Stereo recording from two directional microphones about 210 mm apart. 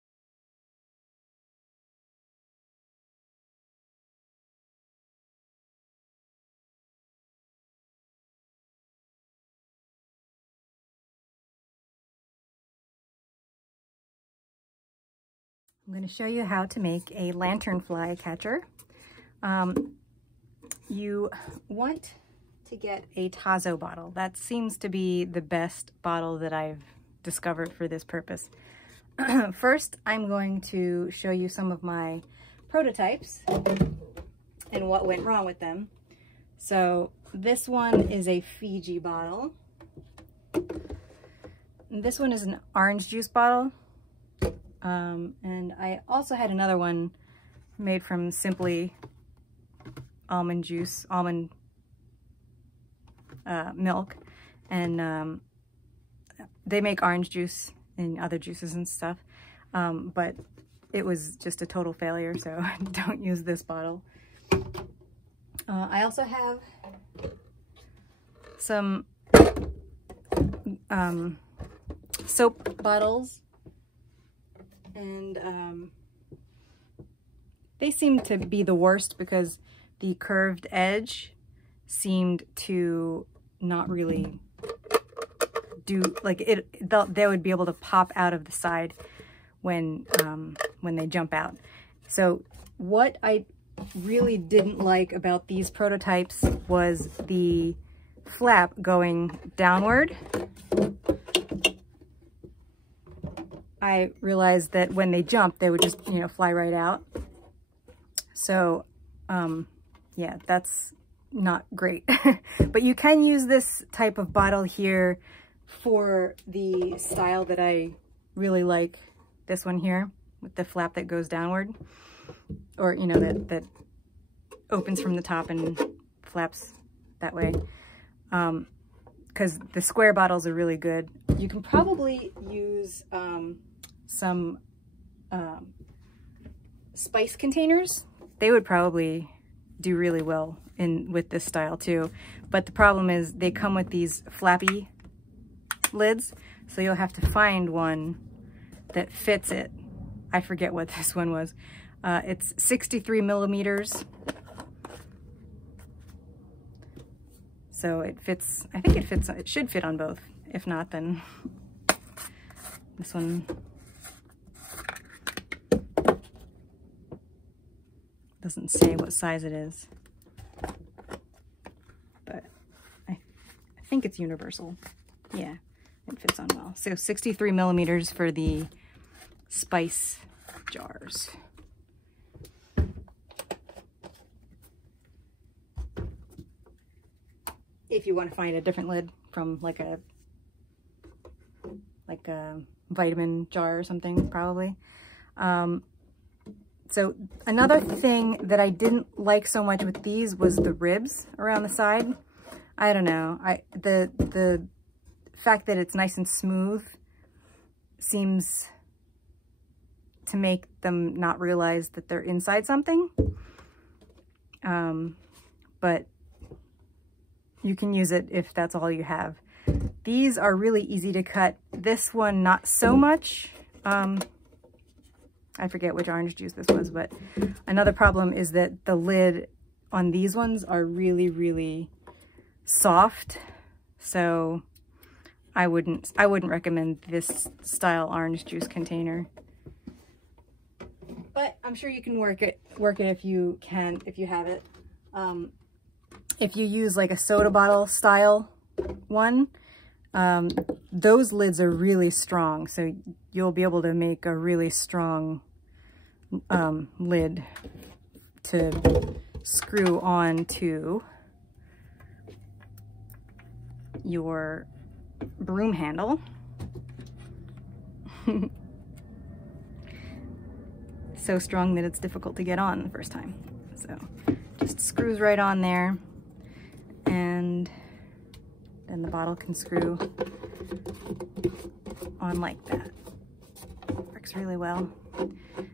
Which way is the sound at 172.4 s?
10° right (ahead or behind).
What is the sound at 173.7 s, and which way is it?
Speech, 5° left (ahead or behind).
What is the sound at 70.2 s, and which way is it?
Door, 10° right (ahead or behind).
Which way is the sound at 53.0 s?
10° right (ahead or behind).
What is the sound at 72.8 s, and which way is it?
A woman's voice, 25° right (ahead or behind).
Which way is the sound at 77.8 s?
30° right (ahead or behind).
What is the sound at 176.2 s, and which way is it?
Speech, 5° left (ahead or behind).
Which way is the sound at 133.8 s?
20° right (ahead or behind).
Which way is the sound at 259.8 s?
10° right (ahead or behind).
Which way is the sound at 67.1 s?
25° right (ahead or behind).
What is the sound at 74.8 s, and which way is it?
Speech, 45° right (ahead or behind).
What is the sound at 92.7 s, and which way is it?
Speech, 25° right (ahead or behind).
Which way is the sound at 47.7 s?
10° right (ahead or behind).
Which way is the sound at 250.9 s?
20° right (ahead or behind).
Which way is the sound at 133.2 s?
40° right (ahead or behind).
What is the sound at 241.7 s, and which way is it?
Speech, 45° right (ahead or behind).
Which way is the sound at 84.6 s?
10° right (ahead or behind).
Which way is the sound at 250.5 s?
5° right (ahead or behind).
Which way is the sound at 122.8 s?
20° right (ahead or behind).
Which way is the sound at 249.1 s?
20° right (ahead or behind).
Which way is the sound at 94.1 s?
40° right (ahead or behind).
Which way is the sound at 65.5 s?
25° right (ahead or behind).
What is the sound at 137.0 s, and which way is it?
A woman's voice, 45° right (ahead or behind).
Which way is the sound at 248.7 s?
5° right (ahead or behind).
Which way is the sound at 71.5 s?
10° right (ahead or behind).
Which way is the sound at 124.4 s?
5° right (ahead or behind).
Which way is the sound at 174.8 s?
10° right (ahead or behind).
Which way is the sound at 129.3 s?
10° right (ahead or behind).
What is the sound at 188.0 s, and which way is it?
Speech, 45° right (ahead or behind).